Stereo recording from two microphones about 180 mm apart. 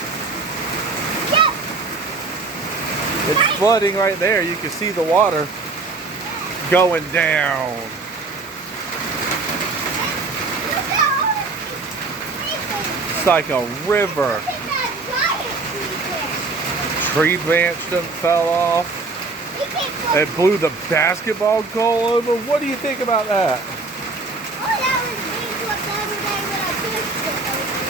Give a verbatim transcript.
It's flooding right there. You can see the water going down. It's like a river. Tree branch done fell off. It blew the basketball goal over. What do you think about that? Oh, that was me the other day when I pushed it over.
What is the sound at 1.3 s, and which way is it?
Splash, 30° right (ahead or behind).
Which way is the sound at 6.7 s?
10° left (ahead or behind).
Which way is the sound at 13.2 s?
10° left (ahead or behind).